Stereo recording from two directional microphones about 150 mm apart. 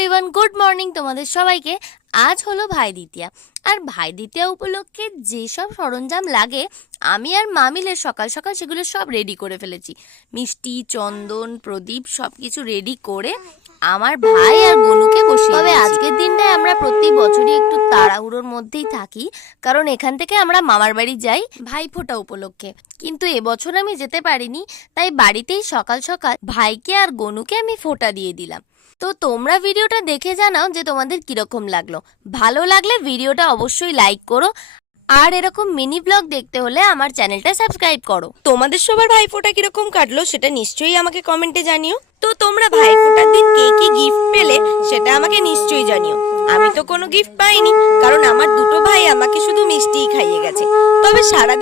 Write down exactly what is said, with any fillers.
Everyone good morning তোমাদের সবাইকে। আজ হলো ভাই দ্বিতীয়া, আর ভাই দ্বিতীয়া উপলক্ষে যেসব সরঞ্জাম লাগে আমি আর মা মিলে সকাল সকাল সেগুলো সব রেডি করে ফেলেছি। মিষ্টি, চন্দন, প্রদীপ সব কিছু রেডি করে আমার ভাই আর গনুকে বসিয়ে। তবে আজকের দিনটায় আমরা প্রতি বছরই একটু তাড়াহুড়োর মধ্যেই থাকি, কারণ এখান থেকে আমরা মামার বাড়ি যাই ভাইফোঁটা উপলক্ষে। কিন্তু এবছর আমি যেতে পারিনি, তাই বাড়িতেই সকাল সকাল ভাইকে আর গনুকে আমি ফোঁটা দিয়ে দিলাম। তো তোমরা ভিডিওটা দেখে জানাও যে তোমাদের কিরকম লাগলো। ভালো লাগলে ভিডিওটা অবশ্যই লাইক করো, আর এরকম মিনি ব্লগ দেখতে হলে আমার চ্যানেলটা সাবস্ক্রাইব করো। তোমাদের সবার ভাইফোঁটা কিরকম কাটলো সেটা নিশ্চয়ই আমাকে কমেন্টে জানিও। তো তোমরা ভাইফোঁটার দিন কে কি গিফট পেলে সেটা আমাকে নিশ্চয়ই জানিও। আমি তো কোনো গিফট পাইনি, কারণ আমার দুটো ভাই আমাকে শুধু মিষ্টিই খাইয়ে গেছে। তবে সারাদিন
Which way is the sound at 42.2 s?
55° left (ahead or behind).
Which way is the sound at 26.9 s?
15° left (ahead or behind).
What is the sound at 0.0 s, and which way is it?
A woman's voice, 35° left (ahead or behind).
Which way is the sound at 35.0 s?
45° left (ahead or behind).